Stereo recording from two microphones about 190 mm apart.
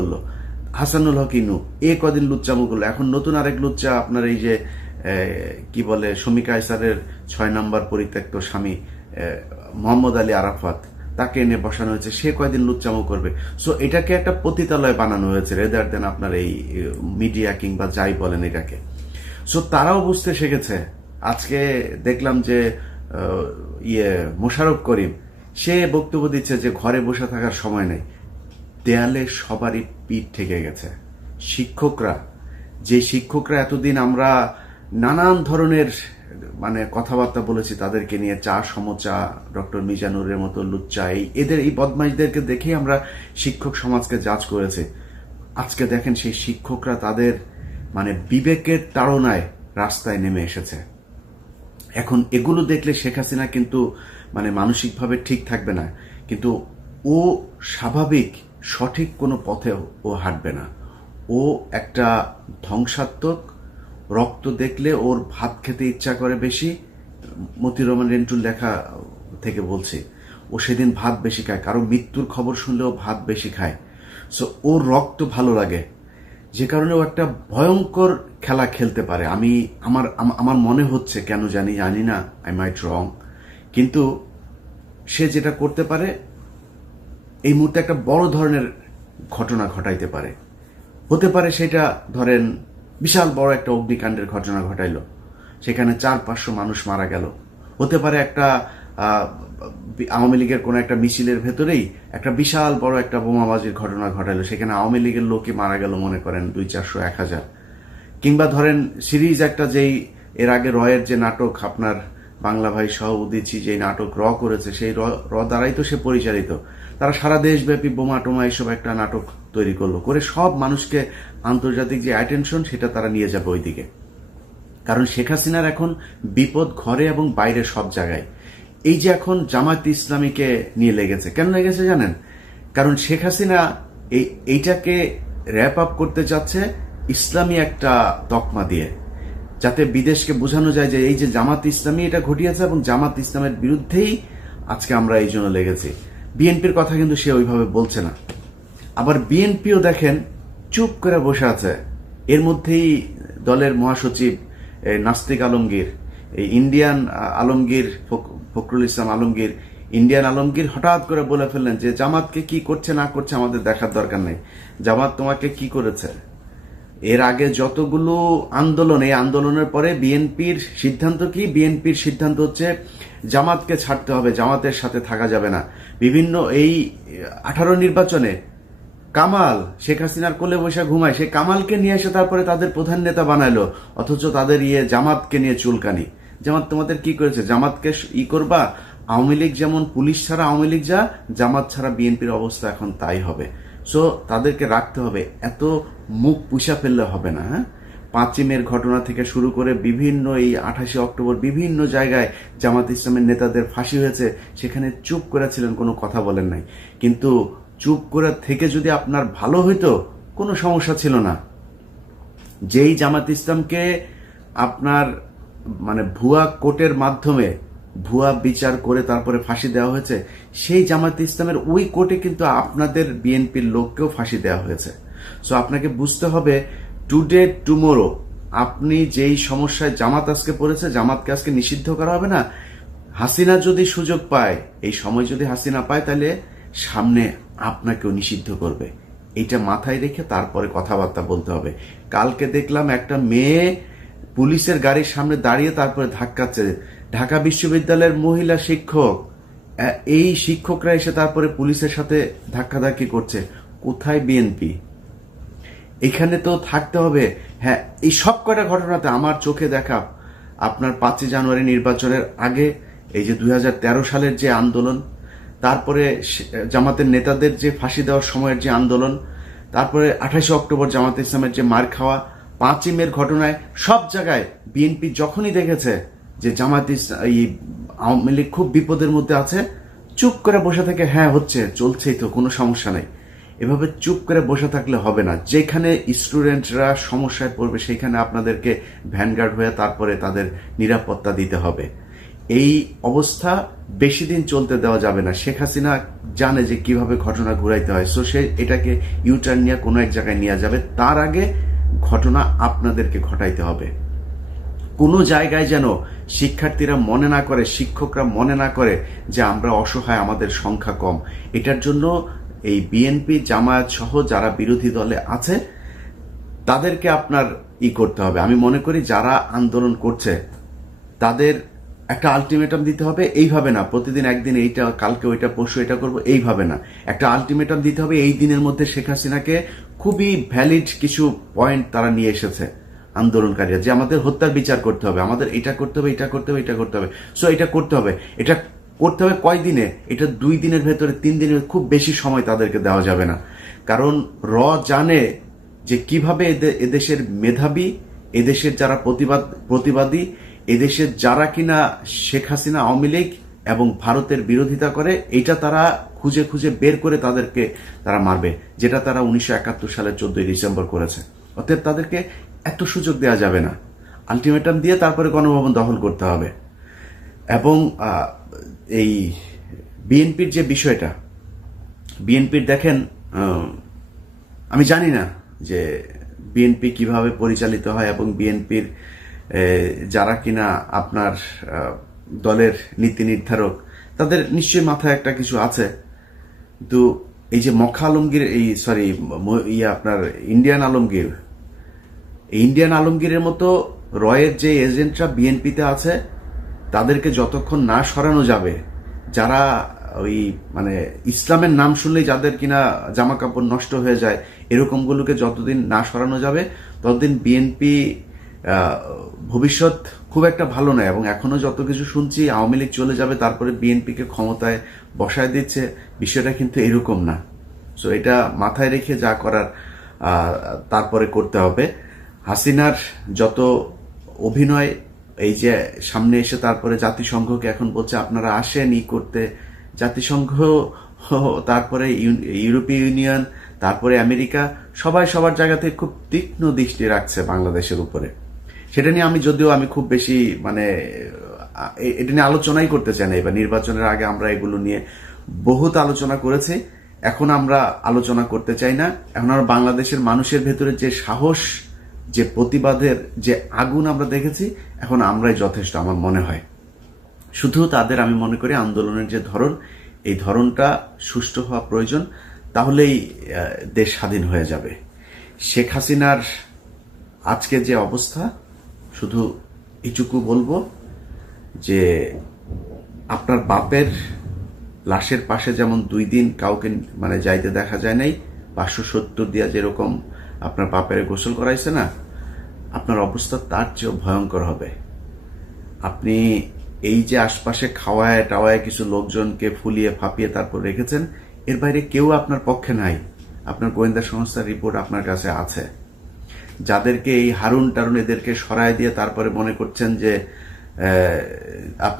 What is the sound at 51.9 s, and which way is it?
Speech, 10° right (ahead or behind).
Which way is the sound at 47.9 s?
10° right (ahead or behind).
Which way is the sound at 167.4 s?
10° right (ahead or behind).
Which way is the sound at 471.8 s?
10° right (ahead or behind).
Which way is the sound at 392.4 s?
10° right (ahead or behind).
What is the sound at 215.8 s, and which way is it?
Speech, 10° right (ahead or behind).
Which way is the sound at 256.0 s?
10° right (ahead or behind).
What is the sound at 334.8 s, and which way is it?
Speech, 10° right (ahead or behind).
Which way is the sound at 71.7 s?
10° right (ahead or behind).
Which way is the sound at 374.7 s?
10° right (ahead or behind).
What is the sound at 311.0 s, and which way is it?
Speech, 10° right (ahead or behind).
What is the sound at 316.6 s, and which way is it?
Speech, 10° right (ahead or behind).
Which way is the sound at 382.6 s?
10° right (ahead or behind).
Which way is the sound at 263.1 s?
10° right (ahead or behind).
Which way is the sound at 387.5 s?
10° right (ahead or behind).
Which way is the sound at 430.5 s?
10° right (ahead or behind).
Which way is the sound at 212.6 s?
10° right (ahead or behind).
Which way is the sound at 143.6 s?
10° right (ahead or behind).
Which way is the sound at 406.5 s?
10° right (ahead or behind).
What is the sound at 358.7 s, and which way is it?
Speech, 10° right (ahead or behind).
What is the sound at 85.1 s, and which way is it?
Speech, 10° right (ahead or behind).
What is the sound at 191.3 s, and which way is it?
Speech, 10° right (ahead or behind).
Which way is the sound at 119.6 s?
10° right (ahead or behind).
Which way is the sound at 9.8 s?
10° right (ahead or behind).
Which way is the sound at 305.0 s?
10° right (ahead or behind).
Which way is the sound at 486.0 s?
10° right (ahead or behind).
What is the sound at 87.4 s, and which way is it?
Speech, 10° right (ahead or behind).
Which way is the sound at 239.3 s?
10° right (ahead or behind).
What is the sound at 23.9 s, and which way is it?
Speech, 10° right (ahead or behind).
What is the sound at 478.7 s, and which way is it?
Speech, 10° right (ahead or behind).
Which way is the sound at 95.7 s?
10° right (ahead or behind).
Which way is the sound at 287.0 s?
10° right (ahead or behind).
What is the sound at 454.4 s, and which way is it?
Speech, 10° right (ahead or behind).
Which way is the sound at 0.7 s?
10° right (ahead or behind).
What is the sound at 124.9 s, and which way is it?
A man's voice, 10° right (ahead or behind).